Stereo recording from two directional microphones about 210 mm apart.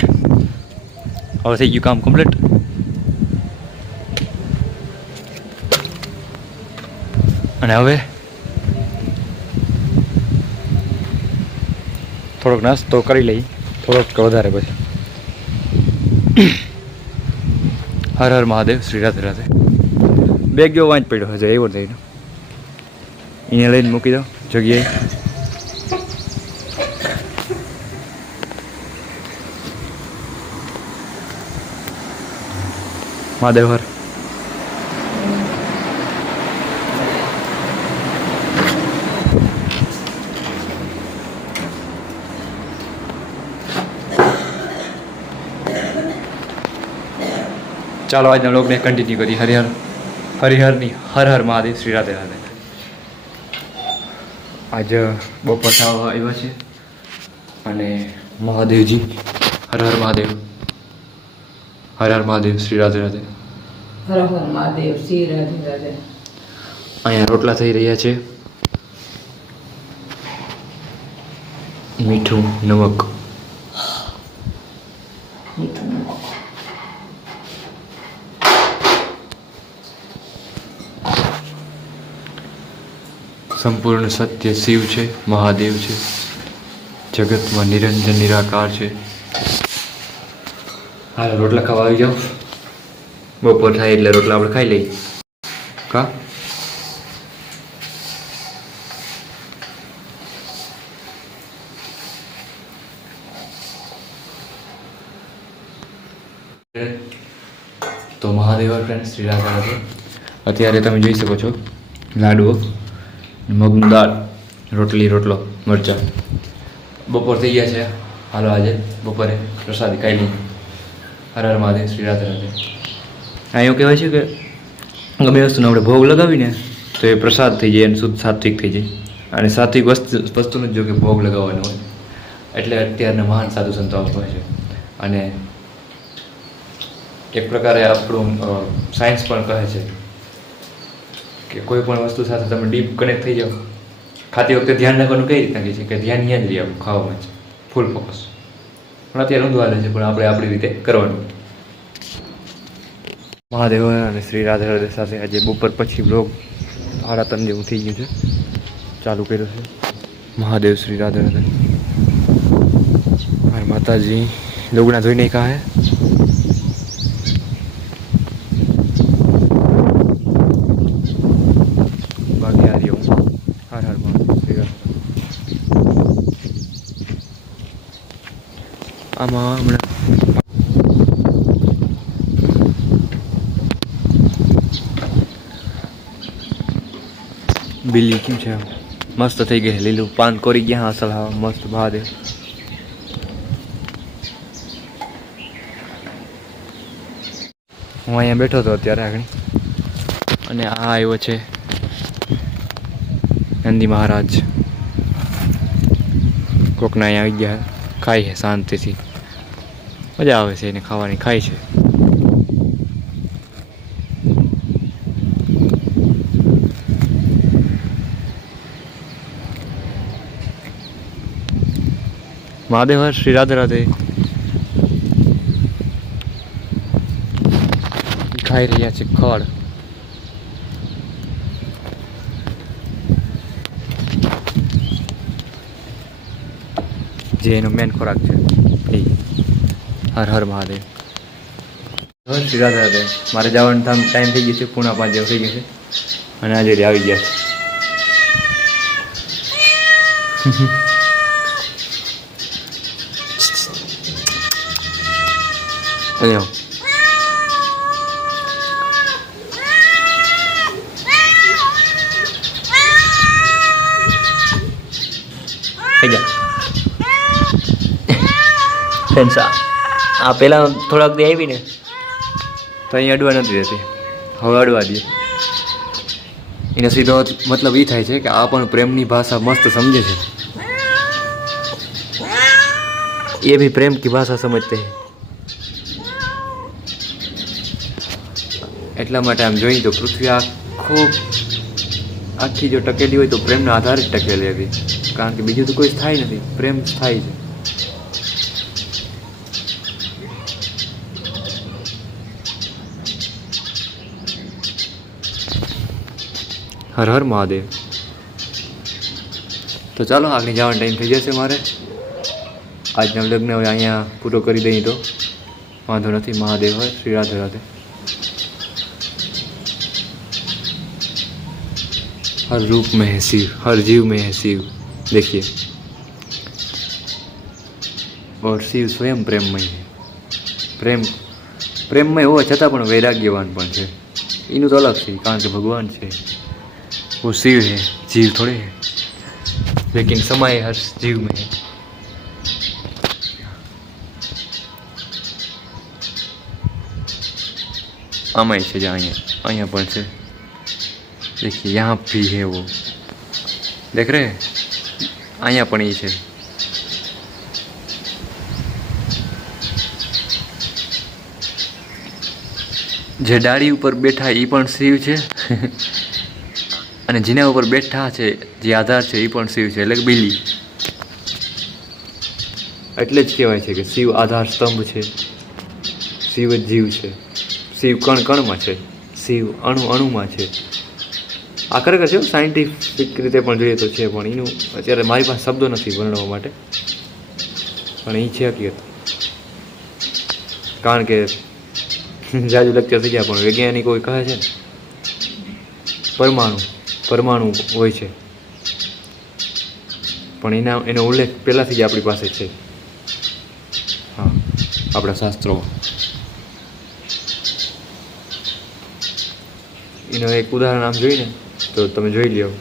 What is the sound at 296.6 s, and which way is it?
Speech, 10° left (ahead or behind).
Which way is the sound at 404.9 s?
10° left (ahead or behind).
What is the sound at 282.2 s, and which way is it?
Cat, 15° left (ahead or behind).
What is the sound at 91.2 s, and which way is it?
A man's voice, 10° left (ahead or behind).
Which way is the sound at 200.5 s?
10° right (ahead or behind).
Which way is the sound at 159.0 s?
15° left (ahead or behind).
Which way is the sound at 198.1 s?
10° left (ahead or behind).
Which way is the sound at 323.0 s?
10° right (ahead or behind).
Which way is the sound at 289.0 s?
10° left (ahead or behind).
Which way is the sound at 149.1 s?
Centre (ahead or behind).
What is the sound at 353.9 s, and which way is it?
Speech, 5° right (ahead or behind).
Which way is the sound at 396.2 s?
15° left (ahead or behind).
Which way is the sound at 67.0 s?
10° right (ahead or behind).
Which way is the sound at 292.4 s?
10° left (ahead or behind).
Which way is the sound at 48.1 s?
Centre (ahead or behind).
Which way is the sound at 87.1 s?
5° right (ahead or behind).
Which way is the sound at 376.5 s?
10° left (ahead or behind).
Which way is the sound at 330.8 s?
10° left (ahead or behind).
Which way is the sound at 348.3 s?
5° right (ahead or behind).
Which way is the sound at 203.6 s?
Centre (ahead or behind).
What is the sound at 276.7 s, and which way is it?
Speech, 15° left (ahead or behind).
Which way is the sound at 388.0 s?
Centre (ahead or behind).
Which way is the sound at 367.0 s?
Centre (ahead or behind).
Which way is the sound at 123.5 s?
Centre (ahead or behind).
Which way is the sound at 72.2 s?
5° right (ahead or behind).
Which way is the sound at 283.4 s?
10° right (ahead or behind).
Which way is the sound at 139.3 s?
Centre (ahead or behind).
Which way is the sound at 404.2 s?
5° left (ahead or behind).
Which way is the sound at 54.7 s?
10° left (ahead or behind).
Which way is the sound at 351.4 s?
Centre (ahead or behind).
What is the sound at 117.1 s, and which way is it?
Speech, centre (ahead or behind).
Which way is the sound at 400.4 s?
5° left (ahead or behind).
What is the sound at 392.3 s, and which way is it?
A man's voice, 5° left (ahead or behind).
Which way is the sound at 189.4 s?
5° left (ahead or behind).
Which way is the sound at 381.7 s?
10° left (ahead or behind).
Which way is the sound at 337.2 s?
5° right (ahead or behind).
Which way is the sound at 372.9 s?
10° left (ahead or behind).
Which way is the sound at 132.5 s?
5° left (ahead or behind).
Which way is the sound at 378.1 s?
5° left (ahead or behind).